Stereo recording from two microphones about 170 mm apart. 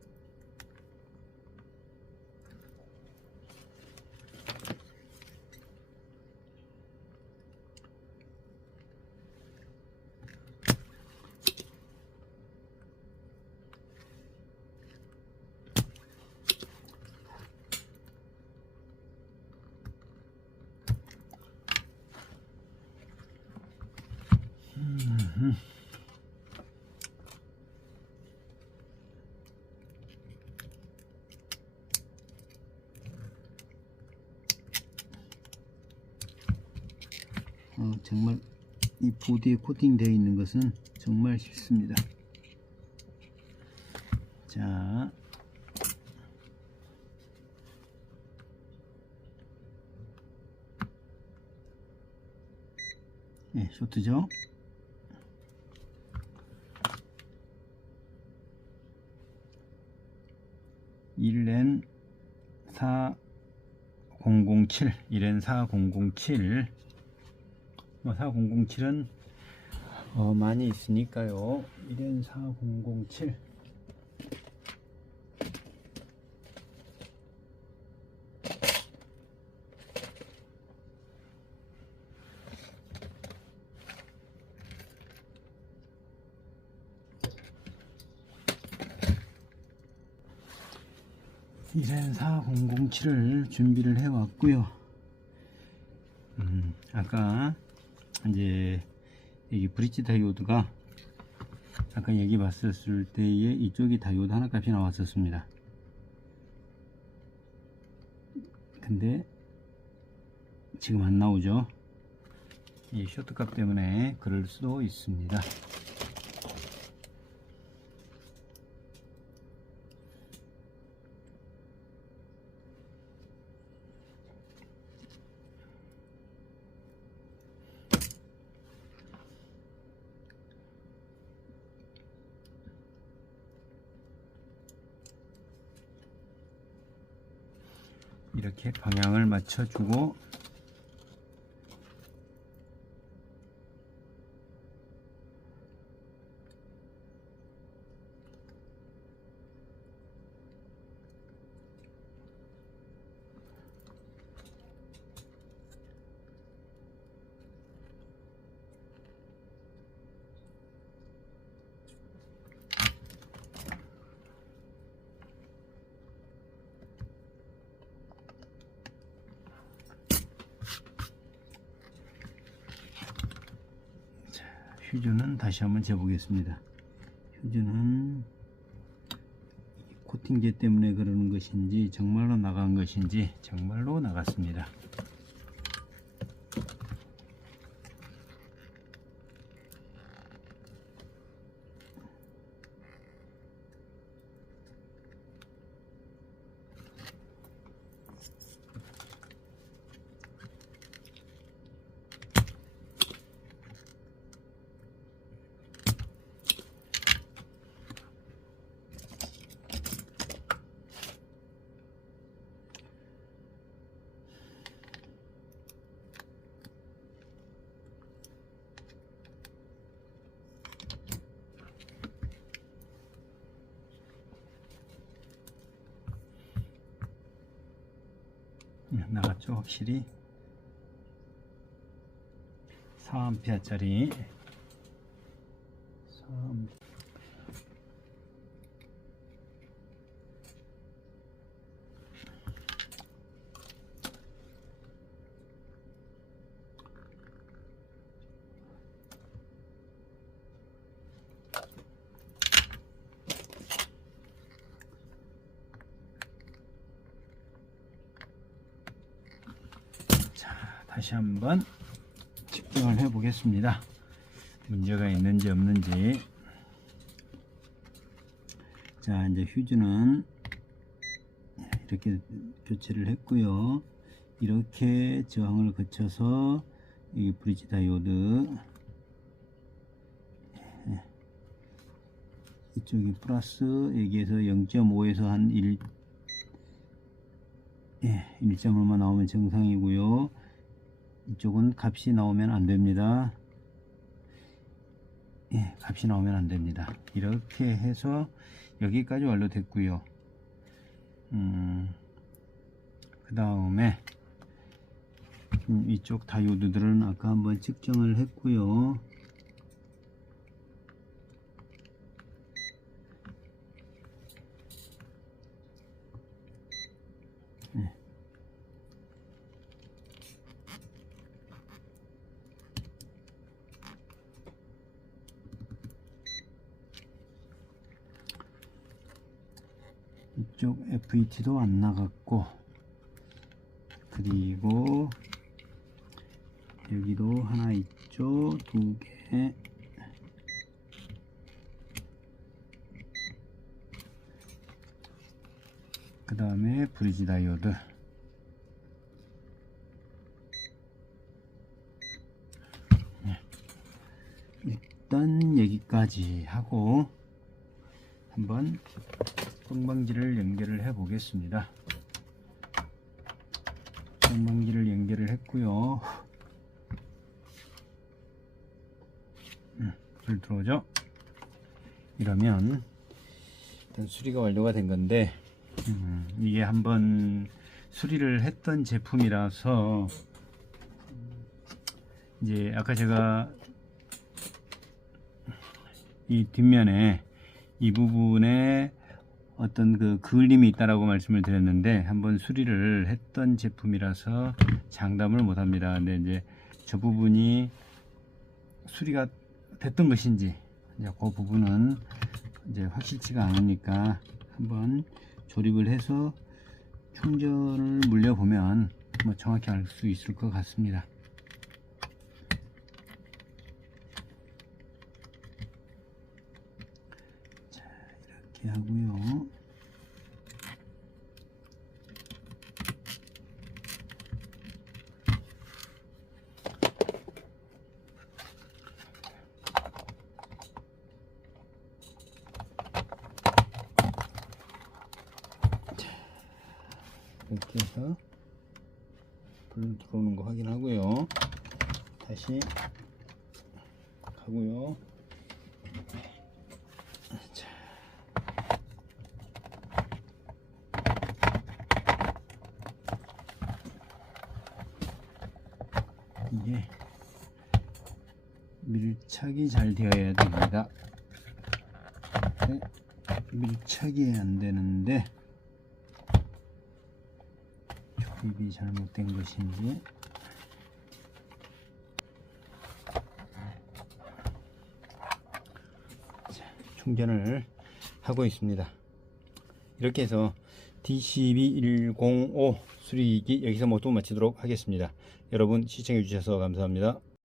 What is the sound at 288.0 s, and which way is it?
Speech, 10° right (ahead or behind).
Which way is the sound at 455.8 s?
15° right (ahead or behind).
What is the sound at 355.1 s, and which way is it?
Speech, 10° right (ahead or behind).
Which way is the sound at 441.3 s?
55° right (ahead or behind).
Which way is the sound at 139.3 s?
20° right (ahead or behind).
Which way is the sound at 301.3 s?
10° right (ahead or behind).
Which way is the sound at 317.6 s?
10° right (ahead or behind).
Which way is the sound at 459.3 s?
15° right (ahead or behind).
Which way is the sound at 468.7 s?
20° right (ahead or behind).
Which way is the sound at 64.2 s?
10° right (ahead or behind).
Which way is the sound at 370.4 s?
10° right (ahead or behind).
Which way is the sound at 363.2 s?
50° right (ahead or behind).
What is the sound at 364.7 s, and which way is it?
Speech, 15° right (ahead or behind).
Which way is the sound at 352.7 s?
10° right (ahead or behind).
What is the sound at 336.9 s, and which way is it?
Speech, 10° right (ahead or behind).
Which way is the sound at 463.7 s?
15° right (ahead or behind).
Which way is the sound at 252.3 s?
35° right (ahead or behind).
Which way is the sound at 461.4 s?
10° right (ahead or behind).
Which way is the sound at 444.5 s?
35° right (ahead or behind).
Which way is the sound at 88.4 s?
70° left (ahead or behind).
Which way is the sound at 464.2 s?
20° right (ahead or behind).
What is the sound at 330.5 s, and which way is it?
Speech, 20° right (ahead or behind).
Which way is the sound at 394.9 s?
10° right (ahead or behind).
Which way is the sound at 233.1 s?
5° right (ahead or behind).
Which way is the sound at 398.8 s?
10° right (ahead or behind).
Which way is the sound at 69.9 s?
35° right (ahead or behind).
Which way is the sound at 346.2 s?
15° right (ahead or behind).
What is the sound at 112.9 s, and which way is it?
Speech, 5° right (ahead or behind).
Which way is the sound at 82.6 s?
80° left.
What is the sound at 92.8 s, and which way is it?
Speech, 25° right (ahead or behind).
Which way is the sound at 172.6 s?
5° right (ahead or behind).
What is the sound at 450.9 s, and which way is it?
Typing, 5° right (ahead or behind).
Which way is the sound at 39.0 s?
5° right (ahead or behind).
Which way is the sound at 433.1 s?
10° right (ahead or behind).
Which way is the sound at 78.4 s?
60° left (ahead or behind).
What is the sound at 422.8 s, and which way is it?
Computer keyboard, 10° right (ahead or behind).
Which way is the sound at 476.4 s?
Centre (ahead or behind).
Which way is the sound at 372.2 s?
20° right (ahead or behind).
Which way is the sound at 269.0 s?
10° right (ahead or behind).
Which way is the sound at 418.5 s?
20° right (ahead or behind).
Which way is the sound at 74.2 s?
55° left (ahead or behind).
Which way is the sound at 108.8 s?
10° right (ahead or behind).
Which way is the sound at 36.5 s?
5° right (ahead or behind).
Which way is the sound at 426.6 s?
55° left (ahead or behind).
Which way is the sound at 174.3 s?
5° right (ahead or behind).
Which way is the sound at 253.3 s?
50° right (ahead or behind).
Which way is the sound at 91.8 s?
20° right (ahead or behind).